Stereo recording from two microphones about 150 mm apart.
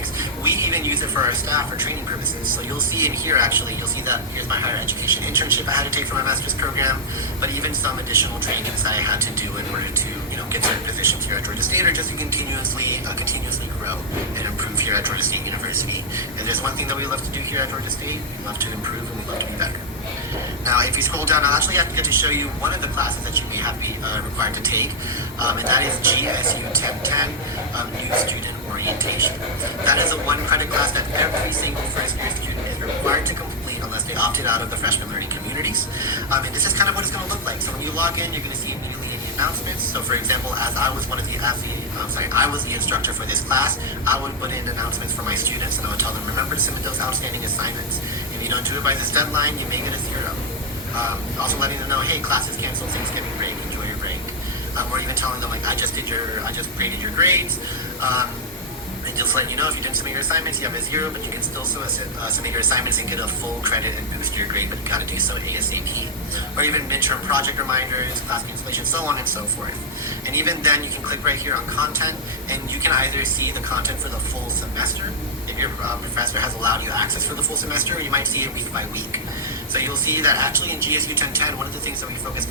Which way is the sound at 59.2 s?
15° right (ahead or behind).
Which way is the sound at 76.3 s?
15° right (ahead or behind).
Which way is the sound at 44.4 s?
20° right (ahead or behind).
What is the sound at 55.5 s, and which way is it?
Speech, 20° right (ahead or behind).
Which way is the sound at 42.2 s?
15° right (ahead or behind).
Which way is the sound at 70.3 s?
15° right (ahead or behind).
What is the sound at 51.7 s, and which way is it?
Speech, 20° right (ahead or behind).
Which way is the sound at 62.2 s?
20° right (ahead or behind).